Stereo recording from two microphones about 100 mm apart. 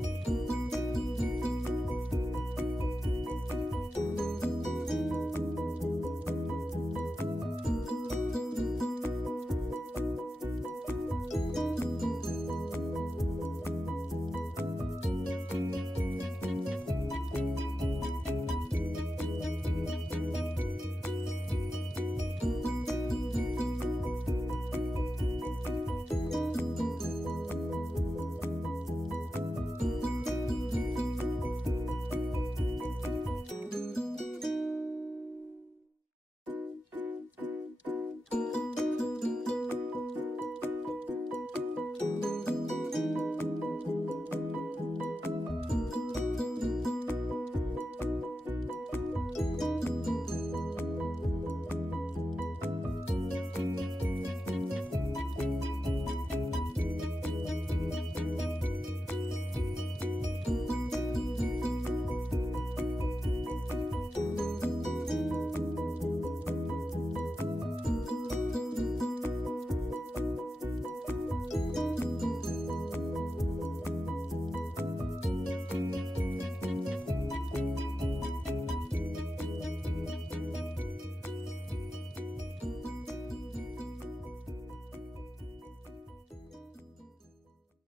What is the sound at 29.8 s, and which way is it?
Music, 5° left (ahead or behind).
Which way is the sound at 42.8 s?
Centre (ahead or behind).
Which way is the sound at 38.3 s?
5° left (ahead or behind).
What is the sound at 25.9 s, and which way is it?
Music, centre (ahead or behind).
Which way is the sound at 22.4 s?
Centre (ahead or behind).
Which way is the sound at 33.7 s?
5° left (ahead or behind).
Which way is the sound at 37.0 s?
15° right (ahead or behind).